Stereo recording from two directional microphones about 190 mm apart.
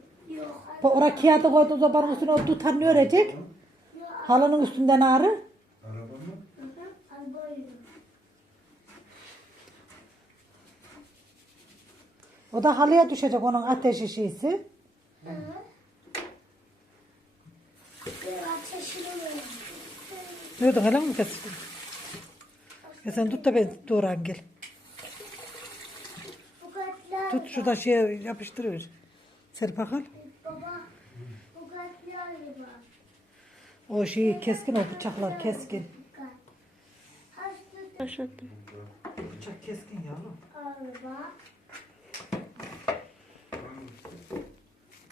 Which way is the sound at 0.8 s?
20° right (ahead or behind).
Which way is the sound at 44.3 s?
10° left (ahead or behind).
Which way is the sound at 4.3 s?
20° right (ahead or behind).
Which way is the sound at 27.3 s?
5° left (ahead or behind).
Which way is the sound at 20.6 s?
10° left (ahead or behind).